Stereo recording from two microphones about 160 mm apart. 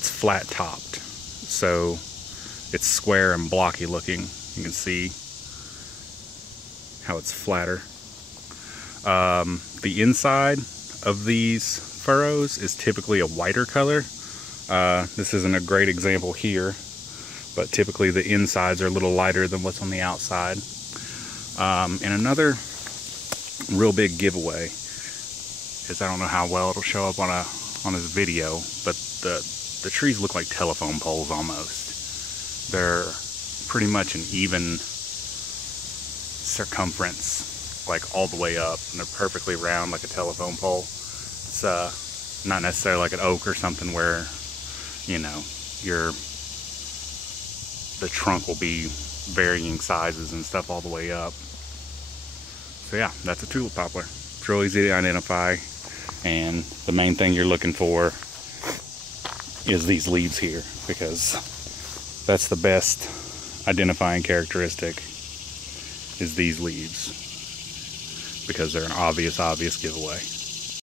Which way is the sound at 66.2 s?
10° right (ahead or behind).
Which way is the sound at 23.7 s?
5° right (ahead or behind).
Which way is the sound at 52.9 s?
5° right (ahead or behind).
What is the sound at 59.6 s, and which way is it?
Speech, 25° right (ahead or behind).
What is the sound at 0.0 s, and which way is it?
Speech, centre (ahead or behind).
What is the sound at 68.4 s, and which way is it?
Speech, centre (ahead or behind).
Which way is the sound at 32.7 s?
5° left (ahead or behind).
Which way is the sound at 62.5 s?
15° right (ahead or behind).